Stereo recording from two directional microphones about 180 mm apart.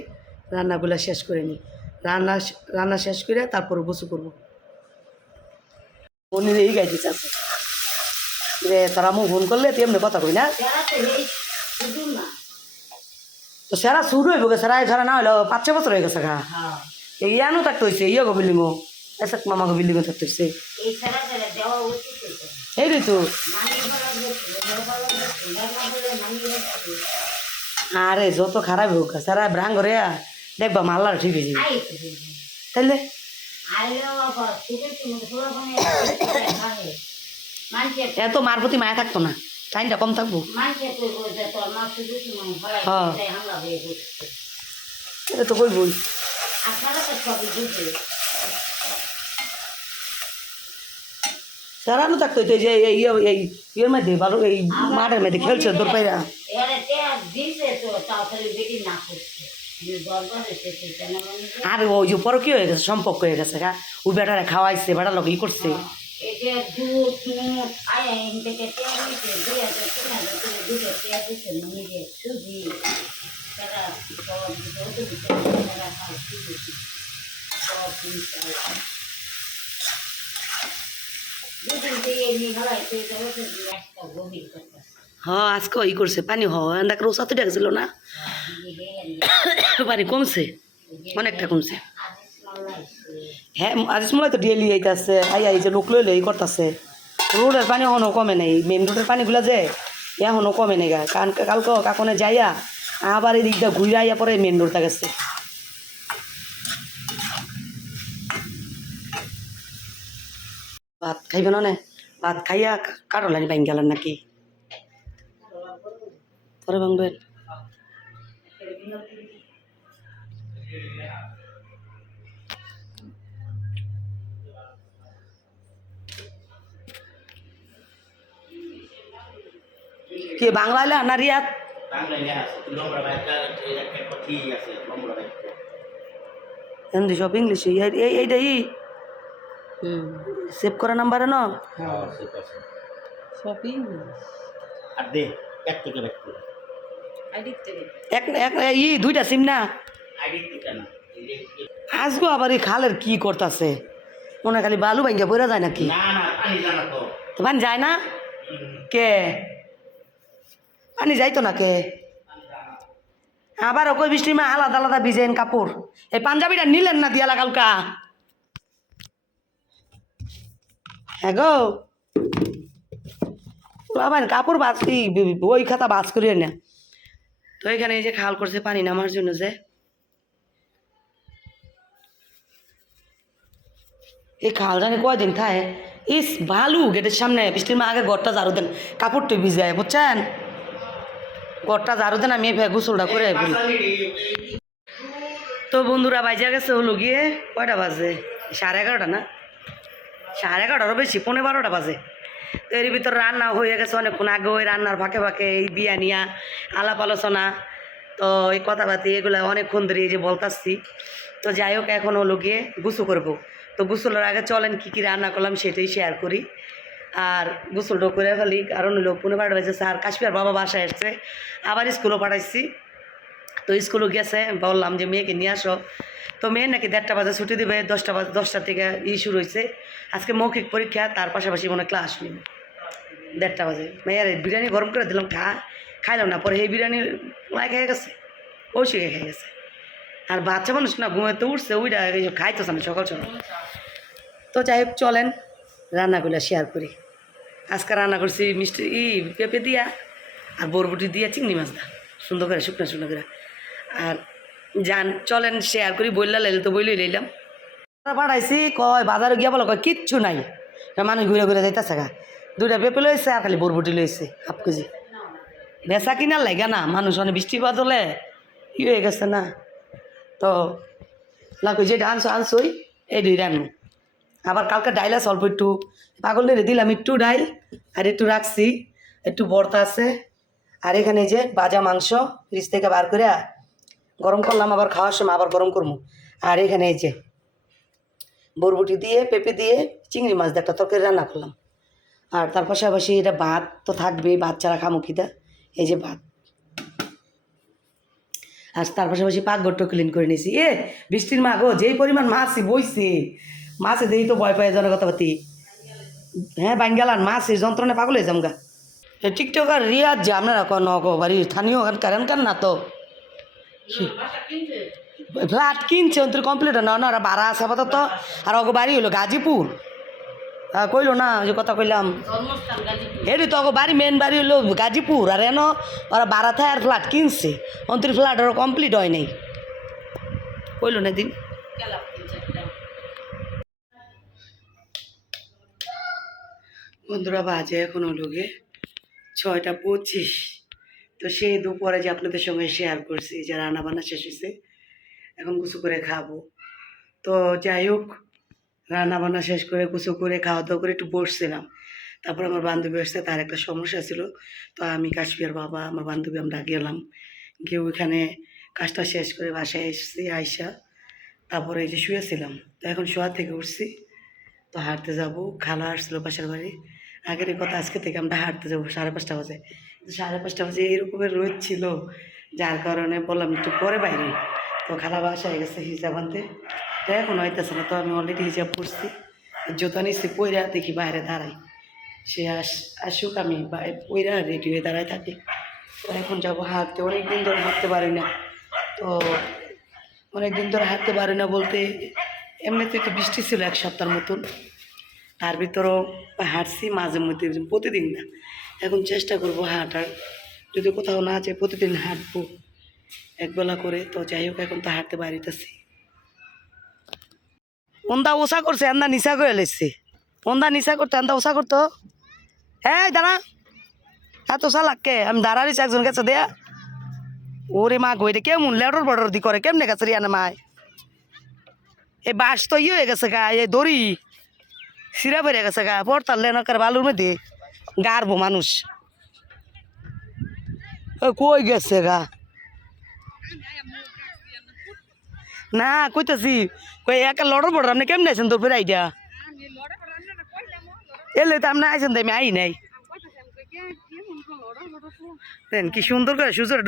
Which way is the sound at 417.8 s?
20° right (ahead or behind).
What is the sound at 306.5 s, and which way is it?
A man's voice, 10° left (ahead or behind).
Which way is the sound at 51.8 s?
15° right (ahead or behind).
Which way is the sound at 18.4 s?
10° left (ahead or behind).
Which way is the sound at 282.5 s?
Centre (ahead or behind).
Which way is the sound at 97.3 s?
Centre (ahead or behind).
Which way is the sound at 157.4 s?
10° right (ahead or behind).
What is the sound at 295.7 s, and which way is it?
Speech, 5° right (ahead or behind).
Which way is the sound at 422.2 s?
15° right (ahead or behind).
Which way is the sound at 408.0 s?
Centre (ahead or behind).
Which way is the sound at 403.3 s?
5° right (ahead or behind).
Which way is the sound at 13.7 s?
Centre (ahead or behind).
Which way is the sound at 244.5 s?
5° right (ahead or behind).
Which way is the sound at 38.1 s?
10° right (ahead or behind).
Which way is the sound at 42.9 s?
5° right (ahead or behind).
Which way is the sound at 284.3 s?
20° right (ahead or behind).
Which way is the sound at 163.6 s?
Centre (ahead or behind).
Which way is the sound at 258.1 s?
10° right (ahead or behind).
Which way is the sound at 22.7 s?
5° right (ahead or behind).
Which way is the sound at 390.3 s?
10° right (ahead or behind).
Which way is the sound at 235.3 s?
20° right (ahead or behind).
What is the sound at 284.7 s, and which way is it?
Speech, centre (ahead or behind).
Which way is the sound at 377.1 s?
10° right (ahead or behind).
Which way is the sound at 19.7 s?
20° right (ahead or behind).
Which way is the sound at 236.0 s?
20° right (ahead or behind).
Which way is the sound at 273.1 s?
10° right (ahead or behind).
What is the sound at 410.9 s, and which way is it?
Speech, 25° right (ahead or behind).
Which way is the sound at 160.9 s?
15° right (ahead or behind).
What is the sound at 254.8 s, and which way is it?
A man's voice, 5° right (ahead or behind).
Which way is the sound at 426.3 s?
5° left (ahead or behind).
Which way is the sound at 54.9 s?
20° right (ahead or behind).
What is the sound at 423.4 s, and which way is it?
Speech, 15° right (ahead or behind).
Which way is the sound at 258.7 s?
10° right (ahead or behind).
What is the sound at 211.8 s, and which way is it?
Speech, 10° right (ahead or behind).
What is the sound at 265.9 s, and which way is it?
A woman's voice, 5° right (ahead or behind).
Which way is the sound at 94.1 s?
10° right (ahead or behind).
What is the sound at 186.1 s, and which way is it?
A woman's voice, 35° right (ahead or behind).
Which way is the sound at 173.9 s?
5° left (ahead or behind).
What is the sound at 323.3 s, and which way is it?
A man's voice, 15° right (ahead or behind).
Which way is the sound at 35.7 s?
Centre (ahead or behind).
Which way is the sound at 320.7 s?
15° right (ahead or behind).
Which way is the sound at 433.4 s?
60° right (ahead or behind).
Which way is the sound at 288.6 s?
5° right (ahead or behind).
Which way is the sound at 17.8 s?
10° right (ahead or behind).